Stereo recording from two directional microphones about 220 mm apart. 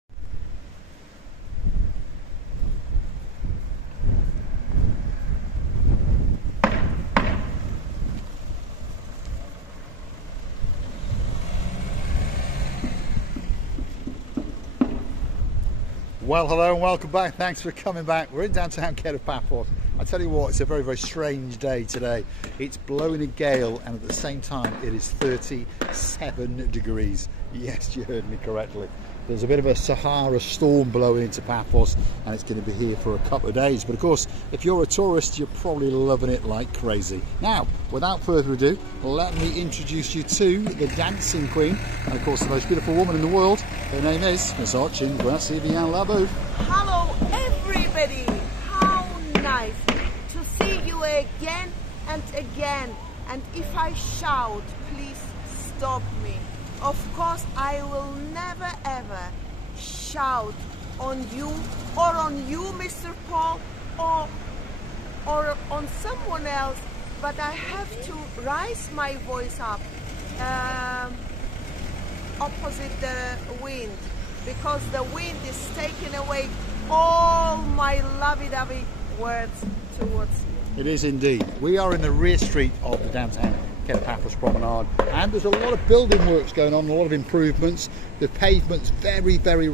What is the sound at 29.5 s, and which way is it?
Speech, 45° right (ahead or behind).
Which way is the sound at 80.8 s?
25° right (ahead or behind).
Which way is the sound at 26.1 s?
Centre (ahead or behind).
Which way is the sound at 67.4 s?
Centre (ahead or behind).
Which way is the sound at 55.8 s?
Centre (ahead or behind).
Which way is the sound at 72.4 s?
5° left (ahead or behind).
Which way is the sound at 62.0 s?
Centre (ahead or behind).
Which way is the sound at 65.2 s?
5° left (ahead or behind).